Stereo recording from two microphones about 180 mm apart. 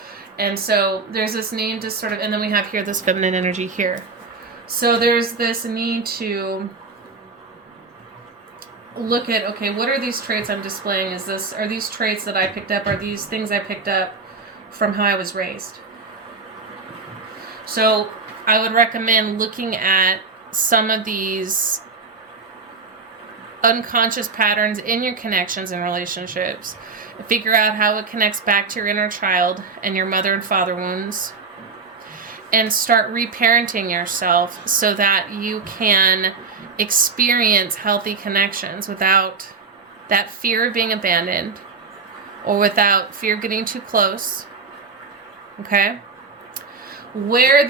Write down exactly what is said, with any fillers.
And so there's this need to sort of, and then we have here this feminine energy here. So there's this need to look at, okay, what are these traits I'm displaying? Is this, are these traits that I picked up? Are these things I picked up from how I was raised? So I would recommend looking at some of these unconscious patterns in your connections and relationships. Figure out how it connects back to your inner child and your mother and father wounds. And start reparenting yourself so that you can experience healthy connections without that fear of being abandoned or without fear of getting too close. Okay? Where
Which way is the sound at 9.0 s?
55° right (ahead or behind).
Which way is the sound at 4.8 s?
55° right (ahead or behind).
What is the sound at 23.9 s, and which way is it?
A woman's voice, 50° right (ahead or behind).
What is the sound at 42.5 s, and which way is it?
A woman's voice, 50° right (ahead or behind).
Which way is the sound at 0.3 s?
55° right (ahead or behind).